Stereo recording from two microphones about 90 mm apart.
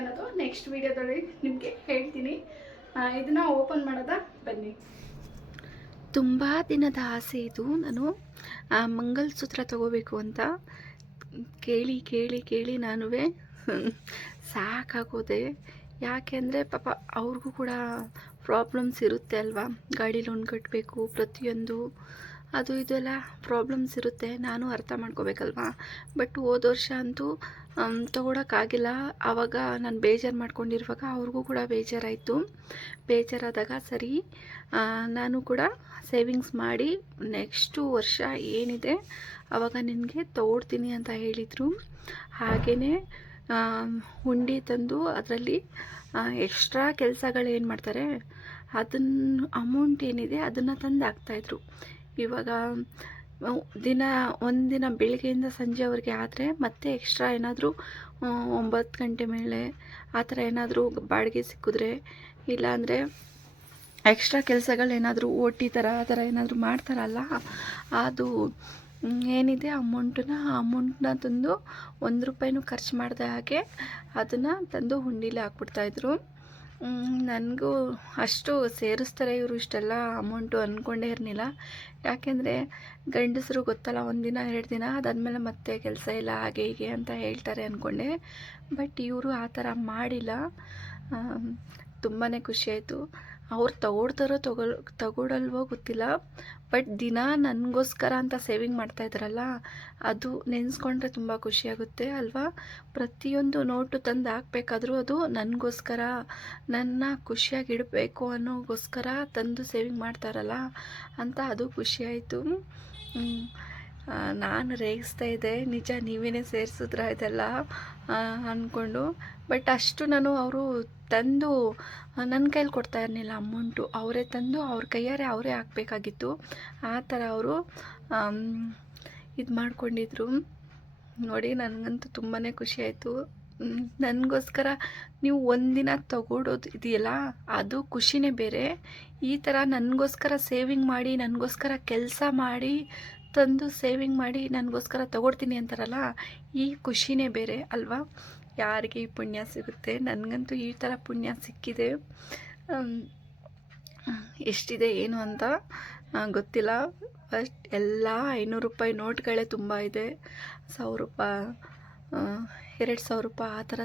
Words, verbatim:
ಅನ್ನೋದು ನೆಕ್ಸ್ಟ್ ವಿಡಿಯೋದಲ್ಲಿ ನಿಮಗೆ ಹೇಳ್ತೀನಿ. ಇದನ್ನು ಓಪನ್ ಮಾಡೋದಾ ಬನ್ನಿ. ತುಂಬ ದಿನದ ಆಸೆ ಇದು. ನಾನು ಮಂಗಲಸೂತ್ರ ತಗೋಬೇಕು ಅಂತ ಕೇಳಿ ಕೇಳಿ ಕೇಳಿ ನಾನು ಸಾಕಾಗೋದೆ. ಯಾಕೆ ಅಂದರೆ ಪಾಪ ಅವ್ರಿಗೂ ಕೂಡ ಪ್ರಾಬ್ಲಮ್ಸ್ ಇರುತ್ತೆ ಅಲ್ವಾ, ಗಾಡಿ ಲೋನ್ ಕಟ್ಟಬೇಕು, ಪ್ರತಿಯೊಂದು ಅದು ಇದೆಲ್ಲ ಪ್ರಾಬ್ಲಮ್ಸ್ ಇರುತ್ತೆ, ನಾನು ಅರ್ಥ ಮಾಡ್ಕೋಬೇಕಲ್ವಾ. ಬಟ್ ಹೋದ ವರ್ಷ ಅಂತೂ ತೊಗೊಳಕ್ಕಾಗಿಲ್ಲ. ಆವಾಗ ನಾನು ಬೇಜಾರು ಮಾಡ್ಕೊಂಡಿರುವಾಗ ಅವ್ರಿಗೂ ಕೂಡ ಬೇಜಾರಾಯಿತು. ಬೇಜಾರಾದಾಗ ಸರಿ ನಾನು ಕೂಡ ಸೇವಿಂಗ್ಸ್ ಮಾಡಿ ನೆಕ್ಸ್ಟು ವರ್ಷ ಏನಿದೆ ಆವಾಗ ನಿನಗೆ ತೊಗೊಡ್ತೀನಿ ಅಂತ ಹೇಳಿದರು. ಹಾಗೆಯೇ ಹುಂಡಿ ತಂದು ಅದರಲ್ಲಿ ಎಕ್ಸ್ಟ್ರಾ ಕೆಲಸಗಳು ಏನು ಮಾಡ್ತಾರೆ ಅದನ್ನು ಅಮೌಂಟ್ ಏನಿದೆ ಅದನ್ನು ತಂದು ಹಾಕ್ತಾಯಿದ್ರು. ಇವಾಗ ದಿನ ಒಂದಿನ ಬೆಳಗ್ಗೆಯಿಂದ ಸಂಜೆವರೆಗೆ ಆದರೆ ಮತ್ತೆ ಎಕ್ಸ್ಟ್ರಾ ಏನಾದರೂ ಒಂಬತ್ತು ಗಂಟೆ ಮೇಲೆ ಆ ಥರ ಏನಾದರೂ ಬಾಡಿಗೆ ಸಿಕ್ಕಿದ್ರೆ, ಇಲ್ಲಾಂದರೆ ಎಕ್ಸ್ಟ್ರಾ ಕೆಲಸಗಳೇನಾದರೂ ಓ ಟಿ ಥರ ಆ ಥರ ಏನಾದರೂ ಮಾಡ್ತಾರಲ್ಲ, ಅದು ಏನಿದೆ ಅಮೌಂಟನ್ನ ಆ ಅಮೌಂಟನ್ನ ತಂದು ಒಂದು ರೂಪಾಯಿನೂ ಖರ್ಚು ಮಾಡಿದ ಹಾಗೆ ಅದನ್ನು ತಂದು ಹುಂಡೀಲಿ ಹಾಕ್ಬಿಡ್ತಾಯಿದ್ರು. ನನಗೂ ಅಷ್ಟು ಸೇರಿಸ್ತಾರೆ ಇವರು ಇಷ್ಟೆಲ್ಲ ಅಮೌಂಟು ಅಂದ್ಕೊಂಡೇ ಇರಲಿಲ್ಲ. ಯಾಕೆಂದರೆ ಗಂಡಸರು ಗೊತ್ತಲ್ಲ, ಒಂದಿನ ಎರಡು ದಿನ ಅದಾದಮೇಲೆ ಮತ್ತೆ ಕೆಲಸ ಇಲ್ಲ ಹಾಗೆ ಹೀಗೆ ಅಂತ ಹೇಳ್ತಾರೆ ಅಂದ್ಕೊಂಡೆ. ಬಟ್ ಇವರು ಆ ಥರ ಮಾಡಿಲ್ಲ. ತುಂಬಾ ಖುಷಿಯಾಯಿತು. ಅವ್ರು ತಗೊಳ್ತಾರೋ ತಗೊ ತಗೊಳಲ್ವೋ ಗೊತ್ತಿಲ್ಲ, ಬಟ್ ದಿನ ನನಗೋಸ್ಕರ ಅಂತ ಸೇವಿಂಗ್ ಮಾಡ್ತಾಯಿದ್ದಾರಲ್ಲ, ಅದು ನೆನೆಸ್ಕೊಂಡ್ರೆ ತುಂಬ ಖುಷಿಯಾಗುತ್ತೆ ಅಲ್ವಾ. ಪ್ರತಿಯೊಂದು ನೋಟು ತಂದು ಹಾಕಬೇಕಾದ್ರೂ ಅದು ನನಗೋಸ್ಕರ, ನನ್ನ ಖುಷಿಯಾಗಿಡಬೇಕು ಅನ್ನೋಗೋಸ್ಕರ ತಂದು ಸೇವಿಂಗ್ ಮಾಡ್ತಾರಲ್ಲ ಅಂತ ಅದು ಖುಷಿಯಾಯಿತು. ನಾನು ರೇಗಿಸ್ತಾ ಇದ್ದೆ, ನಿಜ ನೀವೇನೇ ಸೇರಿಸಿದ್ರ ಇದೆಲ್ಲ ಅಂದ್ಕೊಂಡು. ಬಟ್ ಅಷ್ಟು ನಾನು ಅವರು ತಂದು ನನ್ನ ಕೈಲಿ ಕೊಡ್ತಾ ಇರಲಿಲ್ಲ ಅಮೌಂಟು, ಅವರೇ ತಂದು ಅವ್ರ ಕೈಯಾರೆ ಅವರೇ ಹಾಕಬೇಕಾಗಿತ್ತು. ಆ ಥರ ಅವರು ಇದು ಮಾಡ್ಕೊಂಡಿದ್ರು ನೋಡಿ. ನನಗಂತೂ ತುಂಬಾ ಖುಷಿಯಾಯಿತು. ನನಗೋಸ್ಕರ ನೀವು ಒಂದಿನ ತಗೊಳೋದು ಇದೆಯಲ್ಲ ಅದು ಖುಷಿನೇ ಬೇರೆ. ಈ ಥರ ನನಗೋಸ್ಕರ ಸೇವಿಂಗ್ ಮಾಡಿ, ನನಗೋಸ್ಕರ ಕೆಲಸ ಮಾಡಿ ತಂದು ಸೇವಿಂಗ್ ಮಾಡಿ ನನಗೋಸ್ಕರ ತಗೊಡ್ತೀನಿ ಅಂತಾರಲ್ಲ, ಈ ಖುಷಿನೇ ಬೇರೆ ಅಲ್ವಾ. ಯಾರಿಗೆ ಈ ಪುಣ್ಯ ಸಿಗುತ್ತೆ? ನನಗಂತೂ ಈ ಥರ ಪುಣ್ಯ ಸಿಕ್ಕಿದೆ. ಎಷ್ಟಿದೆ ಏನು ಅಂತ ಗೊತ್ತಿಲ್ಲ. ಫಸ್ಟ್ ಎಲ್ಲ ಐನೂರು ರೂಪಾಯಿ ನೋಟ್ಗಳೇ ತುಂಬ ಇದೆ. ಸಾವಿರ ರೂಪಾಯಿ, ಎರಡು ಸಾವಿರ ರೂಪಾಯಿ ಆ ಥರ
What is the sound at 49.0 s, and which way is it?
Female singing, 40° left (ahead or behind).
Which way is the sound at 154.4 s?
10° left (ahead or behind).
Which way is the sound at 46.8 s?
20° left (ahead or behind).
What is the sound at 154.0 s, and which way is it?
Speech, 30° left (ahead or behind).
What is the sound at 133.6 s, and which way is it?
Speech, 30° left (ahead or behind).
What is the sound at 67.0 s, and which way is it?
Speech, 5° left (ahead or behind).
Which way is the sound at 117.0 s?
Centre (ahead or behind).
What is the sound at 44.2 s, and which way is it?
A woman's voice, 15° left (ahead or behind).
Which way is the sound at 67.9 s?
5° left (ahead or behind).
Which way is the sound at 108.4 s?
15° left (ahead or behind).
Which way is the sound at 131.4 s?
10° left (ahead or behind).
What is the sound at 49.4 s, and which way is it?
Speech, 10° left (ahead or behind).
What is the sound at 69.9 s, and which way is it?
Speech, 15° left (ahead or behind).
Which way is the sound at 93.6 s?
10° left (ahead or behind).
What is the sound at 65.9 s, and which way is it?
Speech, 50° right (ahead or behind).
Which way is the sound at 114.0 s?
5° left (ahead or behind).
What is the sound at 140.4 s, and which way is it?
A woman's voice, centre (ahead or behind).